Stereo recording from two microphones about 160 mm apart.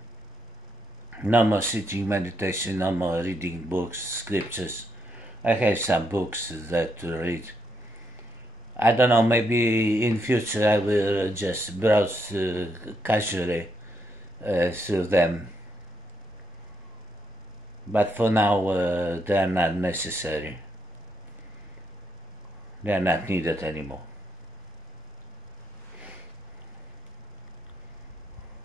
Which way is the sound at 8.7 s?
15° right (ahead or behind).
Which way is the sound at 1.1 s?
10° right (ahead or behind).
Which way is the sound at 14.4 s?
15° right (ahead or behind).